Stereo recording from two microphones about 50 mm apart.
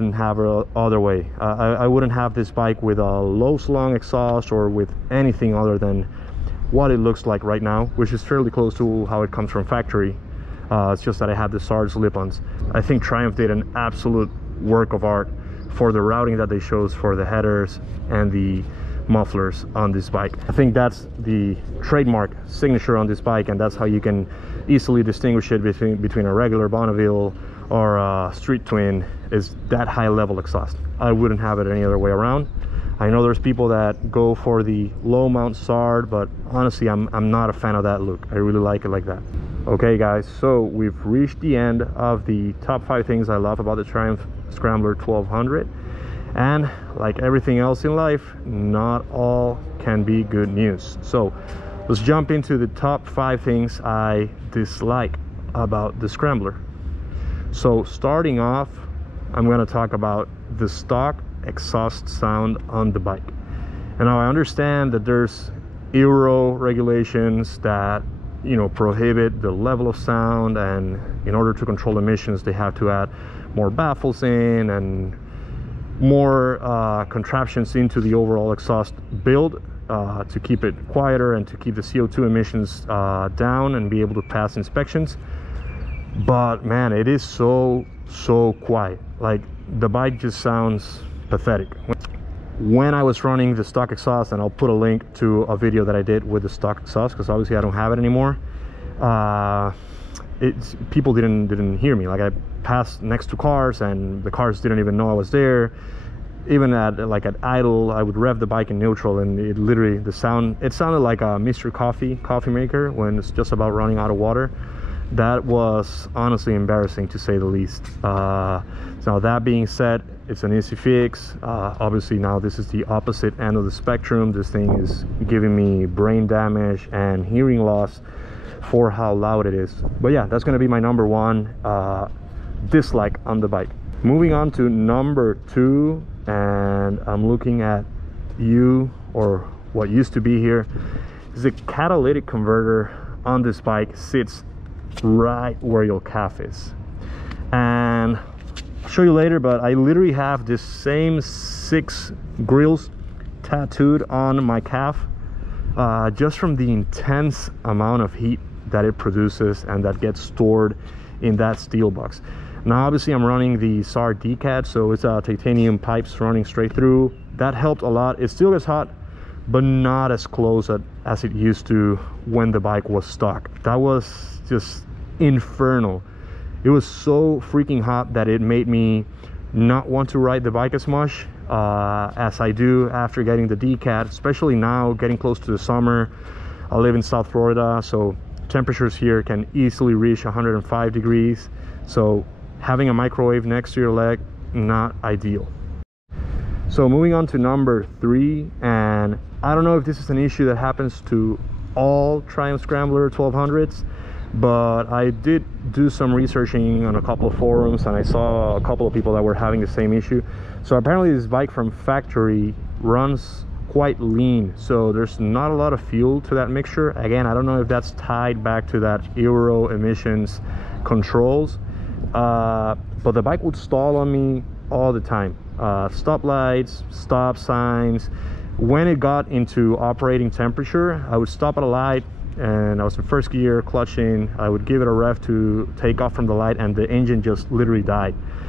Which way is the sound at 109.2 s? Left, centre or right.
Right.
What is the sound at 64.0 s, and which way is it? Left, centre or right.
Speech, centre.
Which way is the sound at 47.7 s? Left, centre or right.
Centre.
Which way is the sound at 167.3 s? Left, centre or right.
Centre.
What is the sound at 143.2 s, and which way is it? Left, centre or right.
Speech, centre.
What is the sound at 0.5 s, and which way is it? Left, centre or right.
Speech, right.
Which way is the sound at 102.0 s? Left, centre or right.
Centre.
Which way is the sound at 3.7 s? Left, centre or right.
Centre.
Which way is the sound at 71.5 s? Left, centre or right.
Centre.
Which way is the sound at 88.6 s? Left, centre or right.
Centre.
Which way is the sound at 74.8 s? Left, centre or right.
Right.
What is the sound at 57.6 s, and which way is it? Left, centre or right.
Speech, right.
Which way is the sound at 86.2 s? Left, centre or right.
Centre.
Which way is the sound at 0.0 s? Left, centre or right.
Centre.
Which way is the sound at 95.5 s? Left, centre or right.
Centre.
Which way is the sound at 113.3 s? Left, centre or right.
Right.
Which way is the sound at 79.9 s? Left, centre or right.
Centre.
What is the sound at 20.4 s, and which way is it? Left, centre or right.
Speech, centre.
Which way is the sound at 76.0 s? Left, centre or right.
Centre.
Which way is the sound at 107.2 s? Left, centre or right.
Centre.